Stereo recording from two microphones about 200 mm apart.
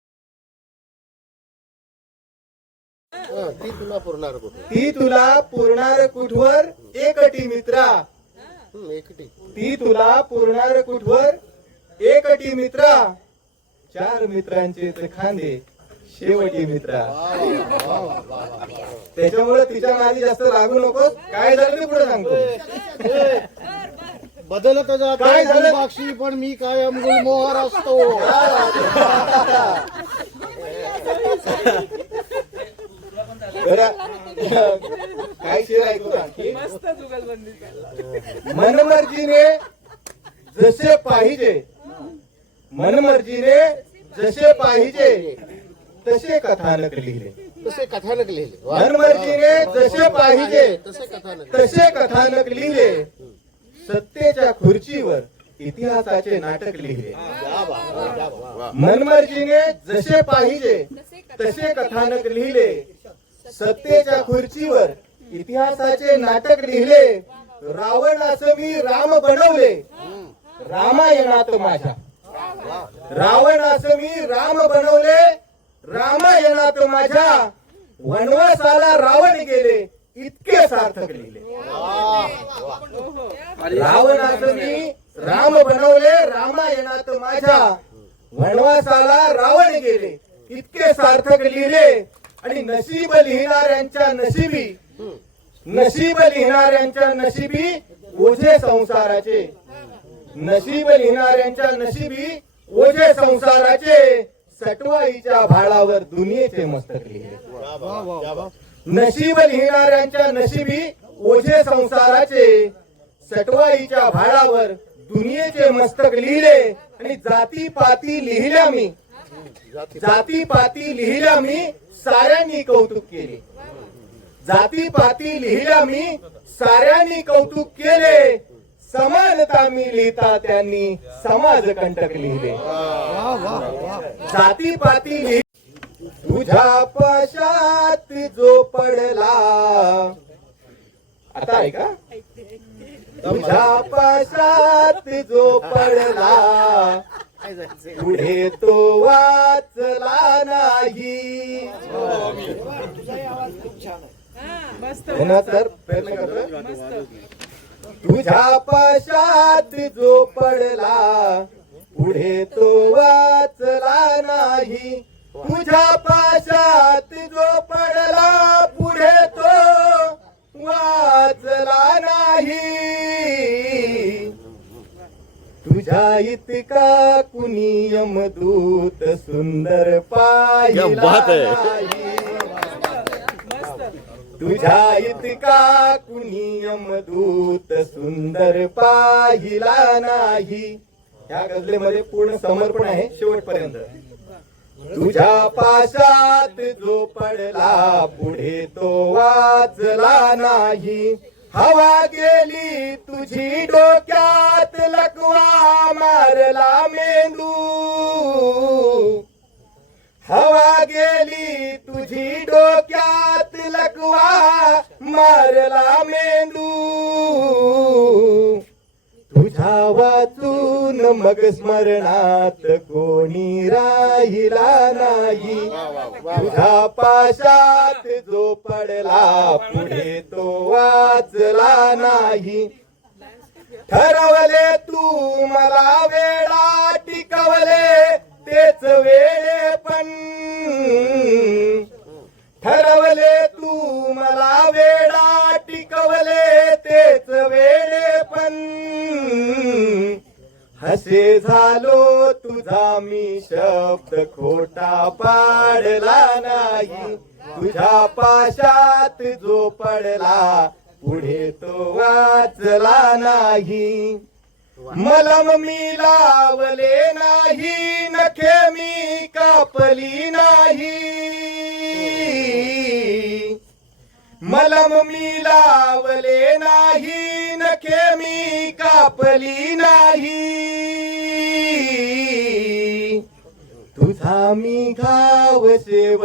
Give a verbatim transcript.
ती तुला पुरणार कुठवर ती तुला पुरणार कुठवर एकटी मित्रा एकटी ती तुला पुरणार कुठवर एकटी मित्रा चार मित्रांचे खांदे शेवटी मित्रा. त्याच्यामुळे तिच्या नादी जास्त लागू नकोस. काय झालं ते पुढे सांगतो. बदलत काय झालं बाक्षी पण मी कायम गुलमोहर असतो. काय शेर ऐकतो आणखी. मनमर्जीने जसे पाहिजे मनमर्जीने जसे पाहिजे तसे कथानक लिहिले तसे कथानक लिहिले मनमर्जीने जसे पाहिजे तसे कथानक लिहिले सत्तेच्या खुर्चीवर इतिहासाचे नाटक लिहिले. मनमर्जीने जसे पाहिजे तसे कथानक लिहिले सत्तेच्या खुर्चीवर इतिहासाचे नाटक लिहिले. रावणास मी राम बनवले रामायणात माझ्या रावणास मी राम बनवले रामायणात माझ्या वनवासाला रावण गेले इतके सार्थक लिहिले. रावणास मी राम बनवले रामायणात माझ्या वनवासाला रावण गेले इतके सार्थक लिहिले. आणि नशीब लिहिणाऱ्यांच्या नशिबी नशीब लिहिणाऱ्यांच्या नशिबी ओझे संसाराचे नशीब लिहिणाऱ्यांच्या नशिबी ओझे संसाराचे सटवाईच्या भाळावर दुनियेचे मस्तक लिहिले. नशीब लिहिणाऱ्यांच्या नशिबी ओझे संसाराचे सटवाईच्या भाळावर दुनियेचे मस्तक लिहिले. आणि जाती पाती लिहिल्या मी जाती पाती लिहिल्या मी साऱ्यांनी कौतुक केले जाती पाती लिहिल्या मी साऱ्यांनी कौतुक केले. समानता मी लिहिता त्यांनी समाज कंटक लिहिले. जाती पाती लिहि तुझ्या पाशात जो पडला आता आहे का तुझ्या पाशात जो पडला पुढे तो वाचला नाही. तर प्रयत्न करतो. तुझ्या पाशात जो पडला पुढे तो वाचला नाही. तुझ्या पाशात जो पडला पुढे तो वाचला नाही. तुझ्या इतका कुणी यमदूत सुंदर पाहिला नाही. तुझ्या इतका कुणी यमदूत सुंदर पाहिला नाही. ह्या गझलेमध्ये पूर्ण समर्पण आहे शेवटपर्यंत. तुझ्या पाशात जो पडला पुढे तो वाचला नाही. हवा गेली तुझी डोक्यात लकवा मारला मेंदू. हवा गेली तुझी डोक्यात लकवा मारला मेंदू. तुझ्या वाचून मग स्मरणात कोणी राहिला नाही. तुझ्या पाशात जो पडला पुढे तो वाचला नाही. ठरवले तू मला वेळा टिकवले तेच वेळे पण ठरवले तू मला वेळा टिकवले तेच वेळे पण. हसे झालो तुझा मी शब्द खोटा पाडला नाही. तुझ्या पाशात जो पडला पुढे तो वाचला नाही. मलम मी लावले नाही नखे मी कापली नाही. मलम मी लावले नाही नखे मी कापली नाही. तुझा मी घाव शेव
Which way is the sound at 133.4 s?
10° right (ahead or behind).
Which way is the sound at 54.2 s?
50° right (ahead or behind).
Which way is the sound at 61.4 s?
5° left (ahead or behind).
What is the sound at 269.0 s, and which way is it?
Music, 55° right (ahead or behind).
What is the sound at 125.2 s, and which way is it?
Music, 50° right (ahead or behind).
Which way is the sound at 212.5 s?
45° right (ahead or behind).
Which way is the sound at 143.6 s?
45° right (ahead or behind).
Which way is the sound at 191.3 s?
45° right (ahead or behind).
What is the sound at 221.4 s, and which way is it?
Male singing, 50° right (ahead or behind).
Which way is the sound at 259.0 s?
45° right (ahead or behind).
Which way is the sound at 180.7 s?
25° left (ahead or behind).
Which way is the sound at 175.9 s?
50° right (ahead or behind).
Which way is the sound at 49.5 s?
50° right (ahead or behind).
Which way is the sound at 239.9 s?
45° right (ahead or behind).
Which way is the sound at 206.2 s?
50° right (ahead or behind).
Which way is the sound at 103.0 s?
45° right (ahead or behind).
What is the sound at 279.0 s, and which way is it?
Music, 55° right (ahead or behind).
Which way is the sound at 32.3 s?
65° right (ahead or behind).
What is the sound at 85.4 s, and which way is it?
A man's voice, 50° right (ahead or behind).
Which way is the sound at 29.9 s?
65° right (ahead or behind).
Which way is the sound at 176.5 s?
50° right (ahead or behind).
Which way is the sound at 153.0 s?
35° right (ahead or behind).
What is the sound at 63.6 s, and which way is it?
A woman's voice, 15° left (ahead or behind).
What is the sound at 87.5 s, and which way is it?
A man's voice, 45° right (ahead or behind).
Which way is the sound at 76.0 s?
50° right (ahead or behind).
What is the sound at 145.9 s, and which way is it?
Speech, 50° right (ahead or behind).